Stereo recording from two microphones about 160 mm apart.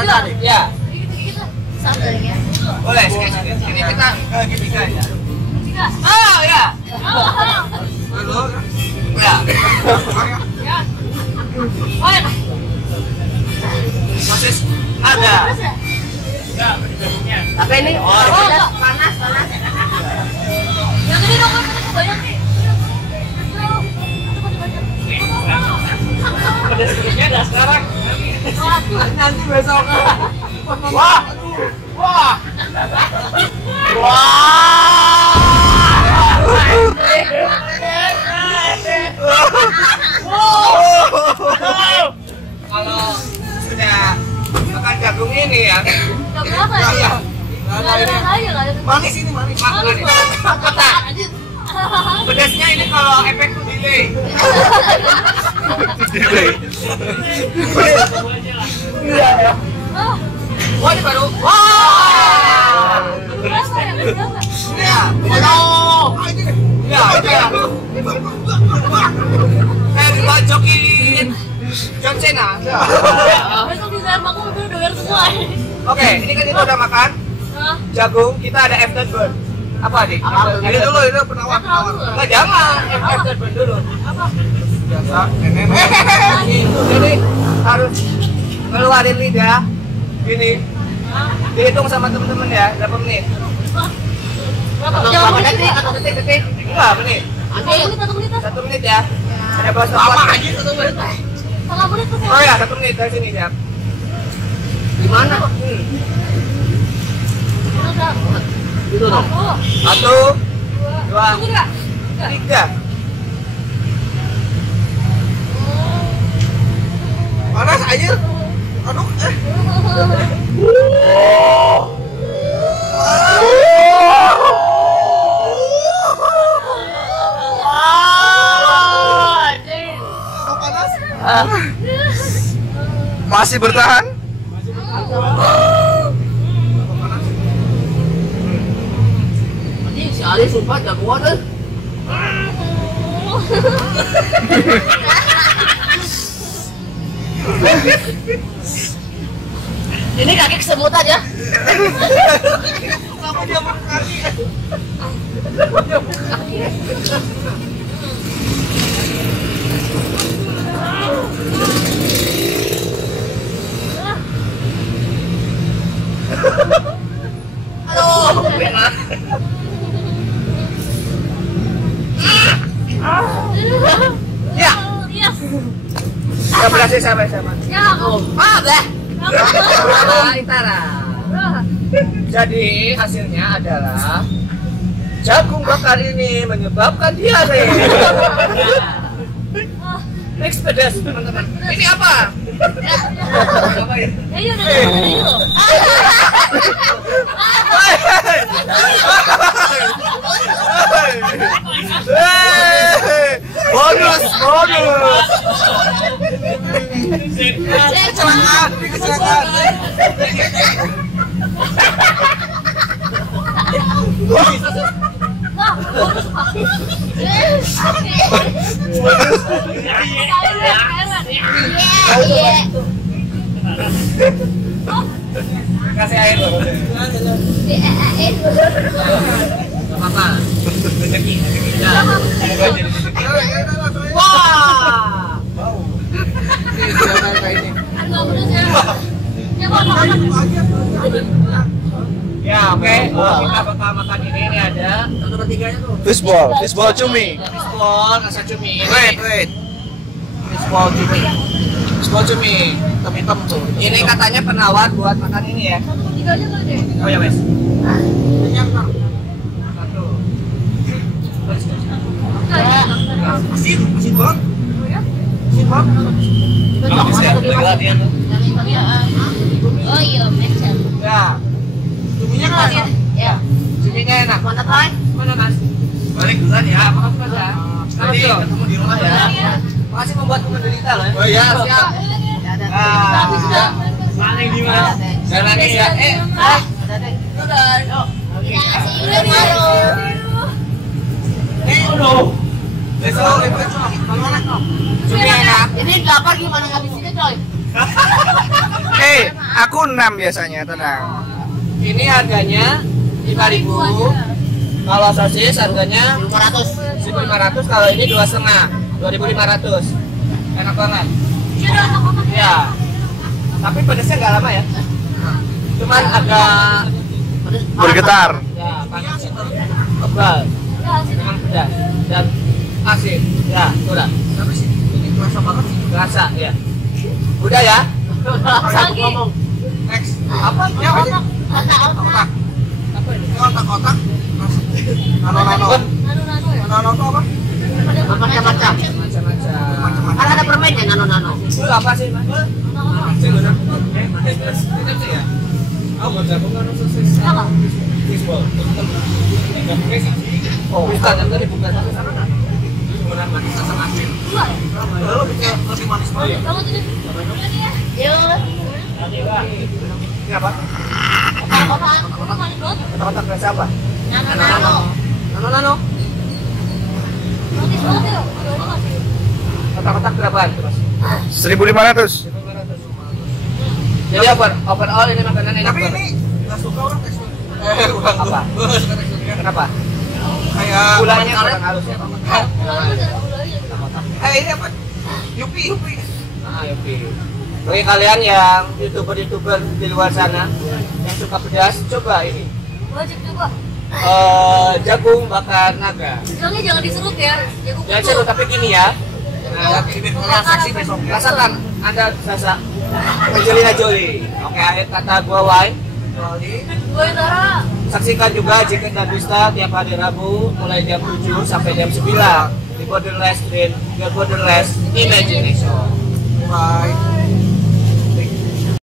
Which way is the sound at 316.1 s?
20° right (ahead or behind).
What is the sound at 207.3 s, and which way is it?
Speech, 55° left (ahead or behind).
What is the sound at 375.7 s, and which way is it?
A man's voice, 5° right (ahead or behind).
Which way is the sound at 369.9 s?
15° right (ahead or behind).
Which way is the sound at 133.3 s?
5° left (ahead or behind).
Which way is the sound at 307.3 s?
25° right (ahead or behind).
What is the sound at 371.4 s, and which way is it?
A man's voice, 10° right (ahead or behind).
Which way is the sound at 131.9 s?
65° left (ahead or behind).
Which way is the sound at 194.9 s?
Centre (ahead or behind).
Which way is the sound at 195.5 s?
60° left (ahead or behind).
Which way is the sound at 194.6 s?
10° right (ahead or behind).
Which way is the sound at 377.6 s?
5° right (ahead or behind).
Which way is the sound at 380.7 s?
5° right (ahead or behind).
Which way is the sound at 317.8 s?
5° right (ahead or behind).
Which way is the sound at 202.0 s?
Centre (ahead or behind).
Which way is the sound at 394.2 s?
20° right (ahead or behind).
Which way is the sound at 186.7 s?
20° right (ahead or behind).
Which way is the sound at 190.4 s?
20° right (ahead or behind).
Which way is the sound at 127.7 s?
5° left (ahead or behind).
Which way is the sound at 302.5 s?
20° right (ahead or behind).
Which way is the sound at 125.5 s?
25° left (ahead or behind).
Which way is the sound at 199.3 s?
Centre (ahead or behind).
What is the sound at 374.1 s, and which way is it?
Speech, 15° right (ahead or behind).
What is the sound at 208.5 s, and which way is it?
Speech, 5° left (ahead or behind).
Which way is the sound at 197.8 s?
Centre (ahead or behind).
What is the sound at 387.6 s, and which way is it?
Speech, 20° right (ahead or behind).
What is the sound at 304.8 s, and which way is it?
Speech, 25° right (ahead or behind).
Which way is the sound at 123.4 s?
Centre (ahead or behind).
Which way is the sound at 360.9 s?
Centre (ahead or behind).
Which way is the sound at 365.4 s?
15° right (ahead or behind).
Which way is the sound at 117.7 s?
5° right (ahead or behind).